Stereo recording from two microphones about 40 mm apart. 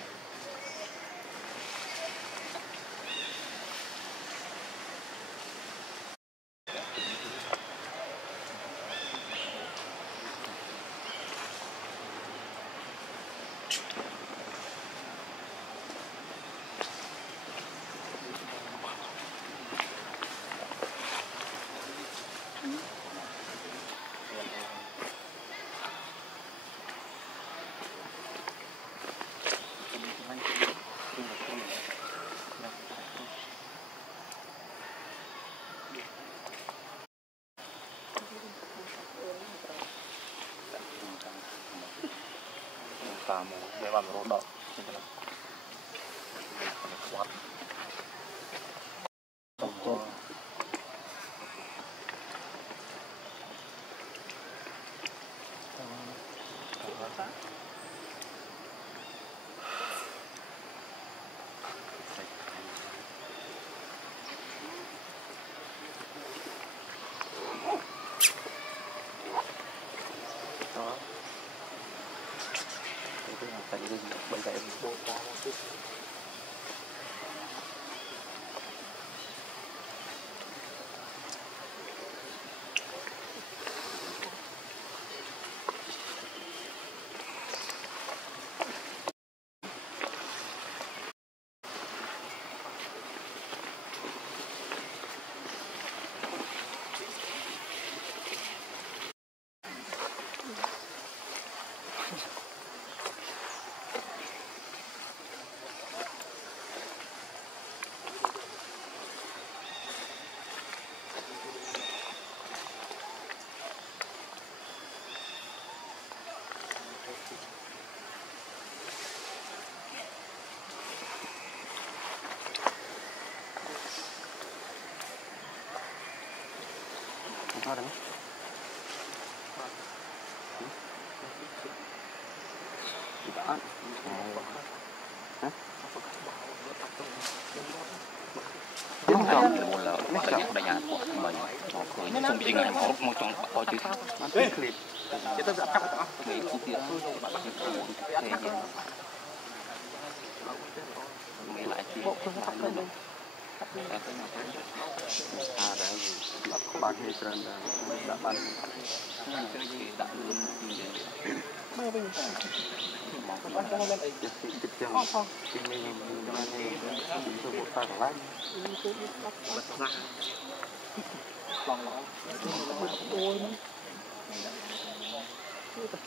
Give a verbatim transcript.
Kamu lewat rodok, gitu. Kuat. Tokok. Tadi itu bagai bota itu. Ada nih. Jutaan. Hah? Ini kan mula. Ini kan udah nyatu banyak. Ini sumber yang mau mau cong oh jadi nanti klip. Kita tak apa tak. Itu dia tu pakai kayak Melai sih. Ada pakai seranda tak pan tak belum mana pun apa kalau lain kecil ini dengan ini seputar lagi besar long long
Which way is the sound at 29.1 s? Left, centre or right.
Right.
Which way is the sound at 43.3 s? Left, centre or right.
Centre.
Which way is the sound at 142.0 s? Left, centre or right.
Left.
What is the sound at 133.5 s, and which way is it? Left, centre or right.
Speech, left.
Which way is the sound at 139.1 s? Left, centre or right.
Left.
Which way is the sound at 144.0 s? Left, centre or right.
Centre.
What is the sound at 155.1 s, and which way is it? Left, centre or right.
Bird, right.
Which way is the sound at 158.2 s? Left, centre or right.
Left.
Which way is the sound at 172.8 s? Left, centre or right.
Centre.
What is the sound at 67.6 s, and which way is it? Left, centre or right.
Rodents, centre.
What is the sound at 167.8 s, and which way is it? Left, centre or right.
Speech, left.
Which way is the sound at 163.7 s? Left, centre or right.
Right.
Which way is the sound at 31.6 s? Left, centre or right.
Right.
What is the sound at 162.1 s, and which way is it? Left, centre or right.
Speech, centre.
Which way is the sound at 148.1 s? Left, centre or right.
Left.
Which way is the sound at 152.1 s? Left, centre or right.
Centre.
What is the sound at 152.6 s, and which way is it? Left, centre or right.
Speech, left.